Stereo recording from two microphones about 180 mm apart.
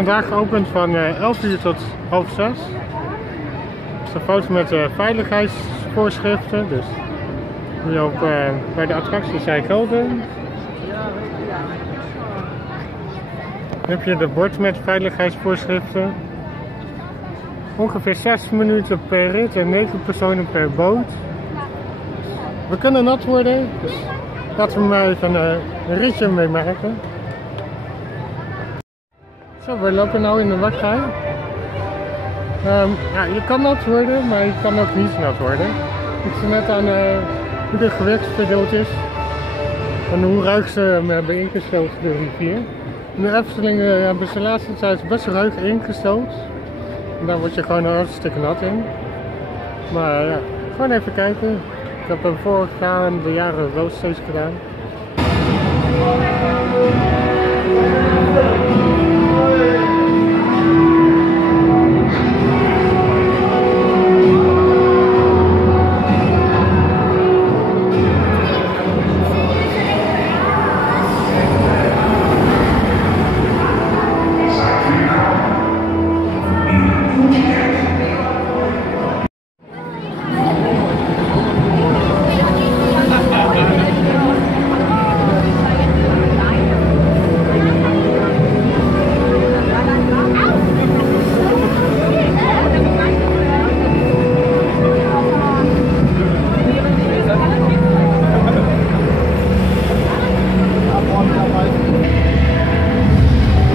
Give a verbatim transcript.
Vandaag geopend van elf uur tot half zes. Het is een foto met uh, veiligheidsvoorschriften. Dus nu ook uh, bij de attractie zij gelden. Dan heb je de bord met veiligheidsvoorschriften. Ongeveer zes minuten per rit en negen personen per boot. We kunnen nat worden, dus laten we maar even uh, een ritje mee maken. Zo, we lopen nu in de wachtrij. Um, ja, je kan nat worden, maar je kan ook niet nat worden. Ik zie net aan uh, hoe de gewicht verdeeld is. En hoe ruig ze hem hebben ingesteld, de rivier. In de Efteling uh, hebben ze de laatste tijd best ruig ingesteld. En daar word je gewoon een hartstikke nat in. Maar ja, gewoon even kijken. Ik heb hem voorgaande jaren wel steeds gedaan.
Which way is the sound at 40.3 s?
15° left (ahead or behind).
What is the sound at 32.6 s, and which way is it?
Speech, 15° left (ahead or behind).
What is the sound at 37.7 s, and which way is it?
Speech, 15° left (ahead or behind).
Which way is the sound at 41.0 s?
35° left (ahead or behind).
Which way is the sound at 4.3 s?
5° left (ahead or behind).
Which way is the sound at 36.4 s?
25° left (ahead or behind).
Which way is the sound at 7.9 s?
5° left (ahead or behind).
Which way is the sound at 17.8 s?
10° left (ahead or behind).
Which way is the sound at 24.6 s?
15° left (ahead or behind).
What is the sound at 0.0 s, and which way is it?
Speech, 10° left (ahead or behind).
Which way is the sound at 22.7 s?
20° left (ahead or behind).